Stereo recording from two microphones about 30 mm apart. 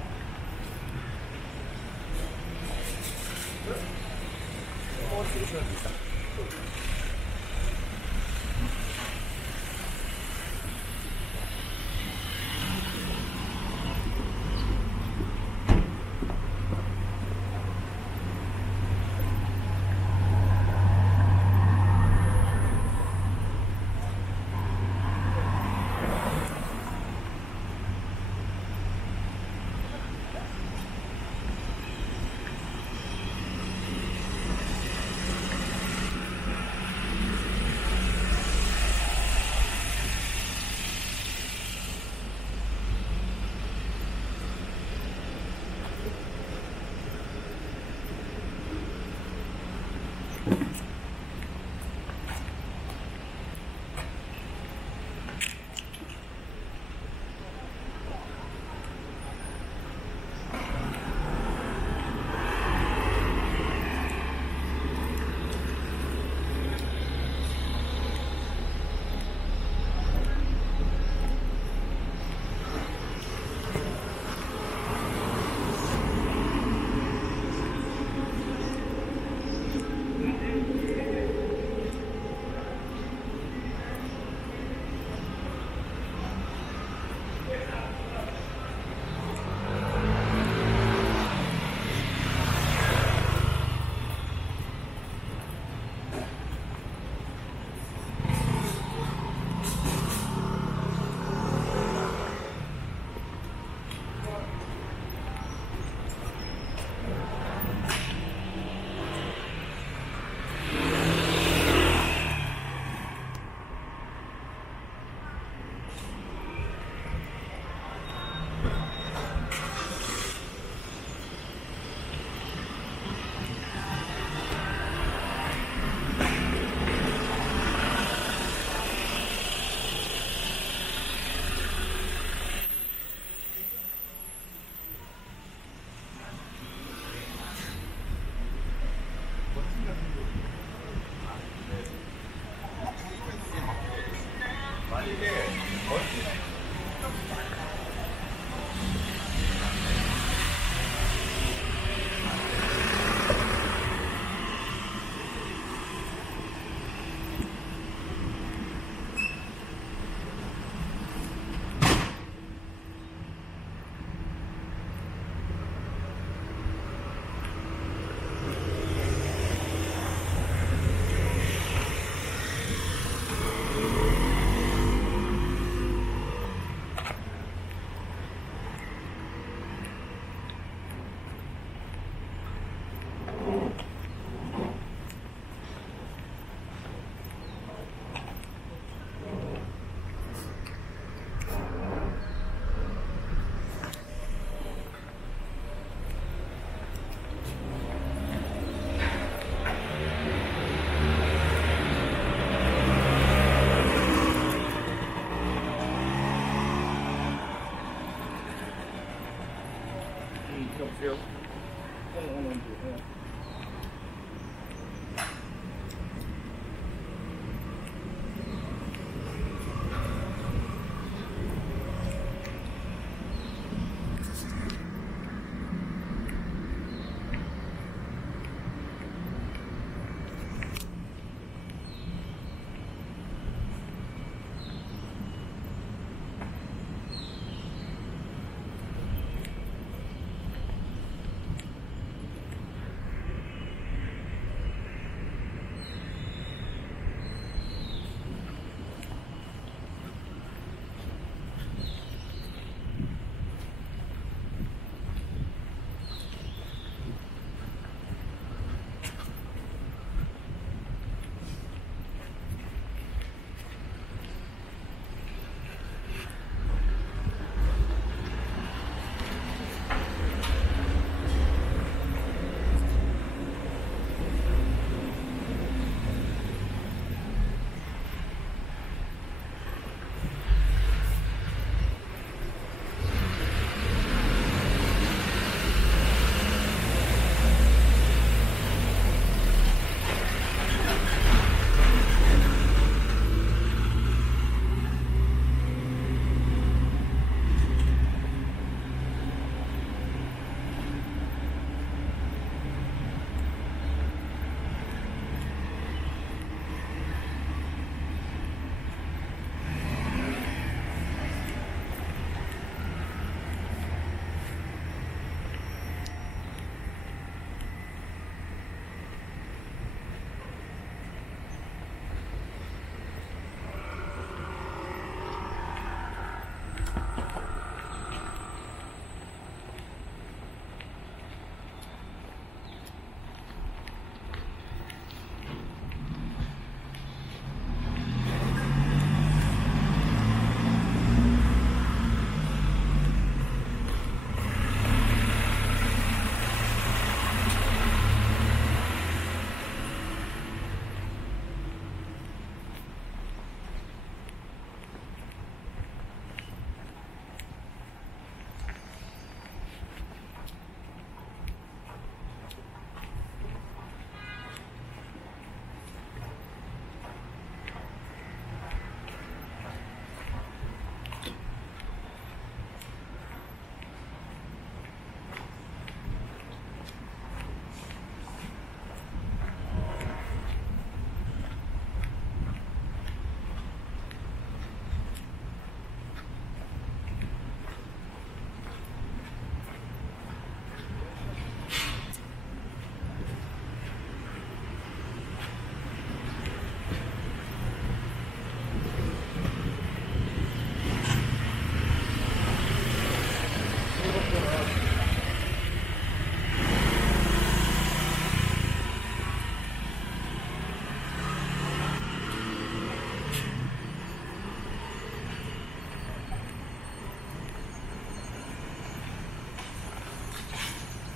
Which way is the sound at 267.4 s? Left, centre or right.
Centre.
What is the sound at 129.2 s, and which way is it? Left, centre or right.
Vehicle, left.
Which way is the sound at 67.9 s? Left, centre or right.
Left.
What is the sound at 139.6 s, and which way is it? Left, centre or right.
Vehicle, centre.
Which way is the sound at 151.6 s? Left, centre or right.
Left.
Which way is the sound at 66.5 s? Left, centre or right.
Left.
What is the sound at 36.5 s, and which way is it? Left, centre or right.
Vehicle, left.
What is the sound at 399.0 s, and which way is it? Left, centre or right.
Vehicle, centre.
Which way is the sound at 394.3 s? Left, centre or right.
Centre.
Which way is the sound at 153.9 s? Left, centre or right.
Left.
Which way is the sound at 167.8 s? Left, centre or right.
Left.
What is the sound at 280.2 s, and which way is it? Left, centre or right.
Music, centre.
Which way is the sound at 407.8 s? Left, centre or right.
Centre.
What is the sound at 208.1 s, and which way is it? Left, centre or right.
Vehicle, centre.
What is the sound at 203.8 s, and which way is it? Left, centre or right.
Vehicle, left.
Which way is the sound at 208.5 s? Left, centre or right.
Centre.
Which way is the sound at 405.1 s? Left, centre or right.
Left.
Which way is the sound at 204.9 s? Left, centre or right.
Left.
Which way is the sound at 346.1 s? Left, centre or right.
Left.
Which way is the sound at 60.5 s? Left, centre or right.
Centre.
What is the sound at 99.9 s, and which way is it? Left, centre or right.
Vehicle, centre.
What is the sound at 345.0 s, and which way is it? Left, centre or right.
Vehicle, left.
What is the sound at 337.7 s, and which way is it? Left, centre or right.
Vehicle, left.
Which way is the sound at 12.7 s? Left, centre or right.
Left.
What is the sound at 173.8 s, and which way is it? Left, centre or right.
Vehicle, left.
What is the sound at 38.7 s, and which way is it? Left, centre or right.
Vehicle, left.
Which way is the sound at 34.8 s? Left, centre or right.
Left.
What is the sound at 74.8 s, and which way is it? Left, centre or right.
Vehicle, centre.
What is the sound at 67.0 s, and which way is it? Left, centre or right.
Vehicle, left.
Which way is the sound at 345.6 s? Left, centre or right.
Left.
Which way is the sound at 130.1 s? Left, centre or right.
Left.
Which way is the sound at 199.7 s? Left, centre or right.
Centre.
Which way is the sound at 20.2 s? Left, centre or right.
Centre.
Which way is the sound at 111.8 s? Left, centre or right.
Left.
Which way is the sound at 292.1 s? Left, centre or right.
Centre.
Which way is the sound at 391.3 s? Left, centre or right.
Centre.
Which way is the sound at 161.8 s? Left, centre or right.
Centre.